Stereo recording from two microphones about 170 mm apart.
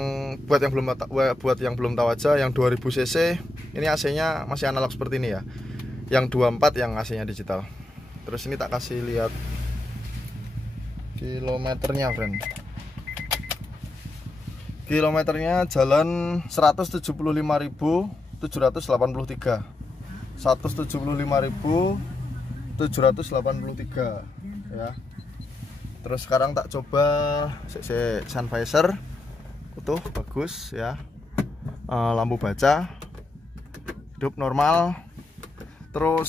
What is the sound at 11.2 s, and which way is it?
Speech, 25° right (ahead or behind).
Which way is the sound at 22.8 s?
35° left (ahead or behind).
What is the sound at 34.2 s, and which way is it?
Speech, 5° left (ahead or behind).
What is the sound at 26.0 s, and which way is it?
Speech, 25° left (ahead or behind).